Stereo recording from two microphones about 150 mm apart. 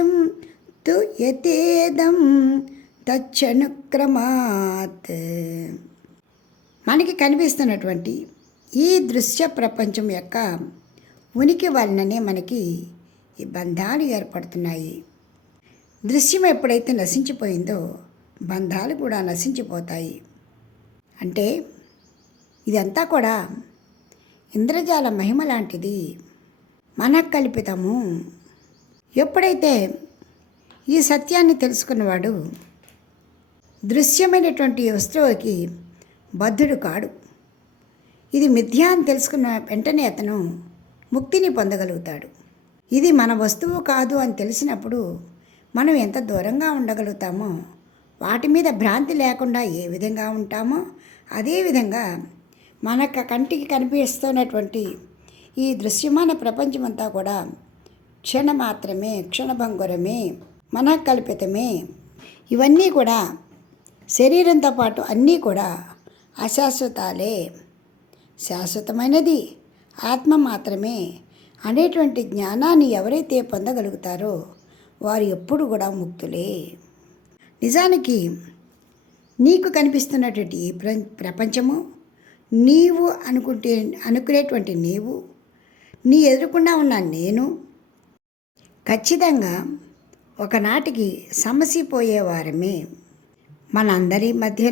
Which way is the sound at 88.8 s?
50° left (ahead or behind).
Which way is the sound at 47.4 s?
40° left (ahead or behind).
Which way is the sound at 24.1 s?
35° left (ahead or behind).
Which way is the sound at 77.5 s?
65° left (ahead or behind).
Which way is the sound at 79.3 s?
50° left (ahead or behind).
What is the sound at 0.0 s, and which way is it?
Speech, 55° left (ahead or behind).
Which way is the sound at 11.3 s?
50° left (ahead or behind).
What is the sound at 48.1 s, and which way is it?
A woman's voice, 45° left (ahead or behind).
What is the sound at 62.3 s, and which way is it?
A woman's voice, 65° left (ahead or behind).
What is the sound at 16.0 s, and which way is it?
A woman's voice, 50° left (ahead or behind).